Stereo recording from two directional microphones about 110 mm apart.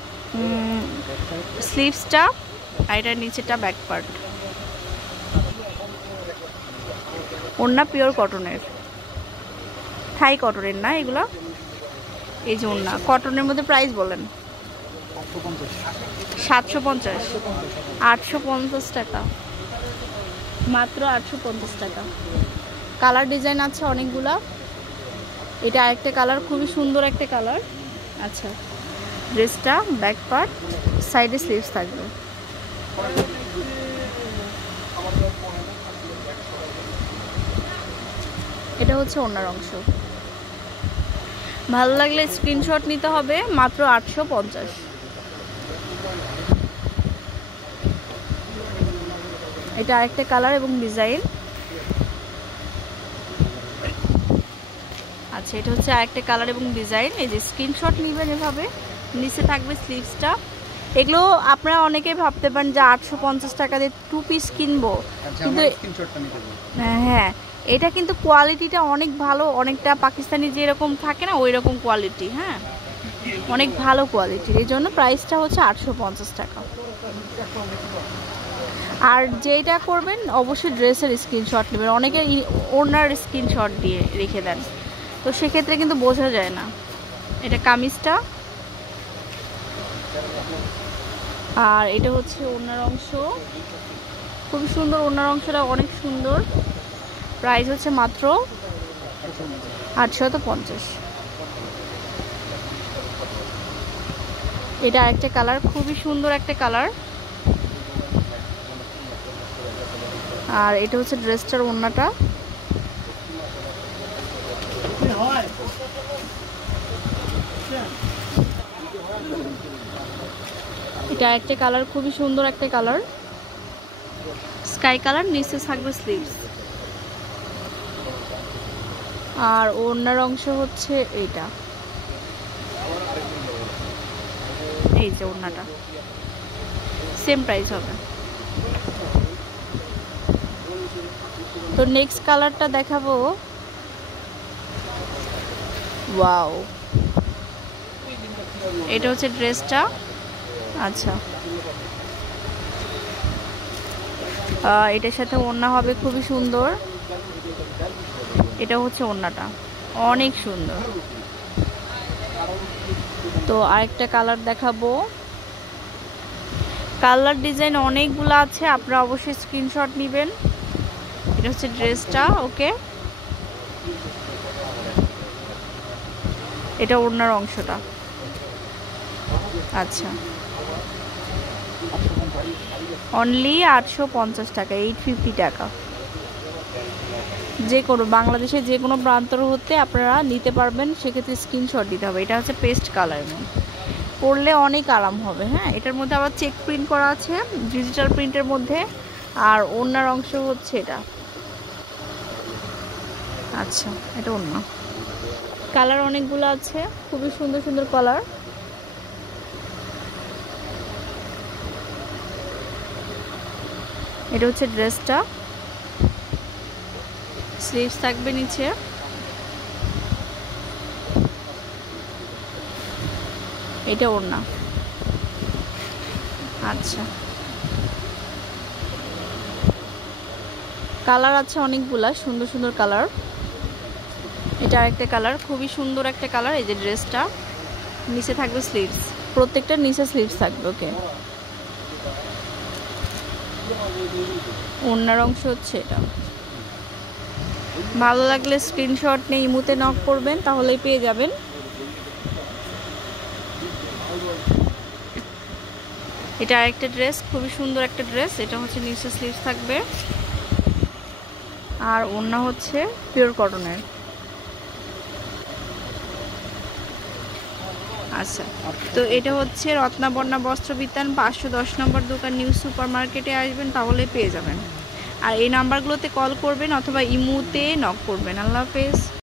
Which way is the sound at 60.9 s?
30° right (ahead or behind).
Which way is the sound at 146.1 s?
40° right (ahead or behind).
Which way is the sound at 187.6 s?
35° right (ahead or behind).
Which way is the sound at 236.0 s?
5° left (ahead or behind).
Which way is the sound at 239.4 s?
35° right (ahead or behind).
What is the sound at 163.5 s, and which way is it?
Speech, 45° right (ahead or behind).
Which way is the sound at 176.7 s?
20° right (ahead or behind).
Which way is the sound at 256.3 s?
5° right (ahead or behind).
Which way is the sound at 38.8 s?
40° right (ahead or behind).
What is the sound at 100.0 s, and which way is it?
Speech, 35° right (ahead or behind).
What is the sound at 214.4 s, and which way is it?
Speech, 20° right (ahead or behind).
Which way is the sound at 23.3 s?
40° right (ahead or behind).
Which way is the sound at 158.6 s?
20° right (ahead or behind).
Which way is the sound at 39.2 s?
30° right (ahead or behind).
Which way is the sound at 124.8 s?
5° right (ahead or behind).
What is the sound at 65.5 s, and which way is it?
A woman's voice, 40° right (ahead or behind).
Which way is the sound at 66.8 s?
25° right (ahead or behind).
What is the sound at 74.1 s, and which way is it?
Speech, 30° right (ahead or behind).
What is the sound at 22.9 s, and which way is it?
Speech, 40° right (ahead or behind).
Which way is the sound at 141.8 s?
45° right (ahead or behind).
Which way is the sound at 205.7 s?
90° right.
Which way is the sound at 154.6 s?
20° right (ahead or behind).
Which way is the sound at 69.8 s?
25° right (ahead or behind).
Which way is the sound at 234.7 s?
35° right (ahead or behind).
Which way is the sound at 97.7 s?
35° right (ahead or behind).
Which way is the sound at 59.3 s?
15° right (ahead or behind).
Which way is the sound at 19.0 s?
20° left (ahead or behind).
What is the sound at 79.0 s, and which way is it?
Speech, 35° right (ahead or behind).